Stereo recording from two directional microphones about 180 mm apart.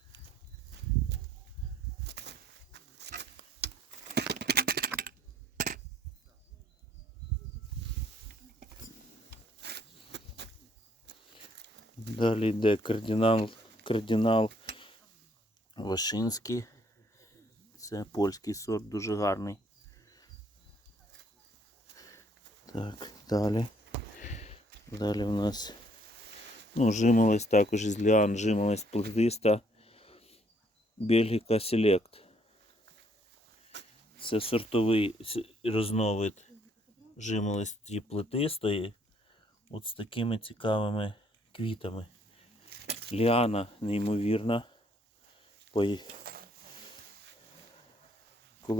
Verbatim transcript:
Далі йде кардинал, кардинал Вишинський. Це польський сорт, дуже гарний. Так, далі. Далі у нас ну, жимолость також із ліан, жимолость плетиста Бельгіка Селект. Це сортовий різновид жимолості плетистої. От з такими цікавими квітами. Ліана неймовірна. Коли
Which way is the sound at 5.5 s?
45° right (ahead or behind).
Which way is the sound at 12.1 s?
30° left (ahead or behind).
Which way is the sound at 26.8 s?
40° left (ahead or behind).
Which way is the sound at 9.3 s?
70° right (ahead or behind).